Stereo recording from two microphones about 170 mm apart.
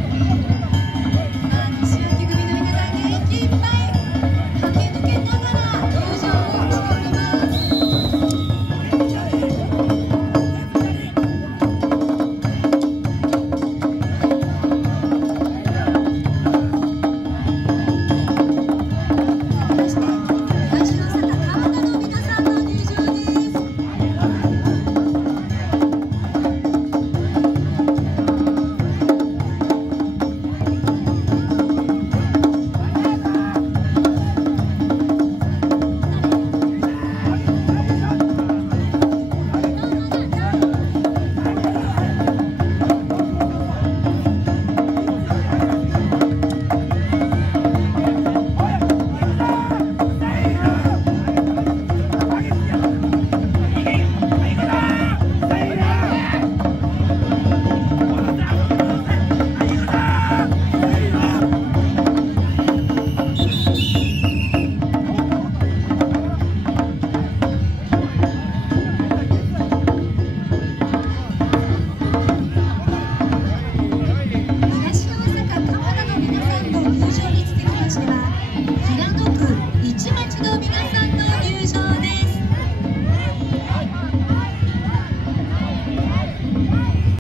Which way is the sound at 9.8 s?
Centre (ahead or behind).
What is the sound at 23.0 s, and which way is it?
Music, 15° right (ahead or behind).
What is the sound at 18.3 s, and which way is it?
Music, 10° right (ahead or behind).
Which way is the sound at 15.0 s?
10° right (ahead or behind).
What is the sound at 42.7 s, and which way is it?
Music, 15° right (ahead or behind).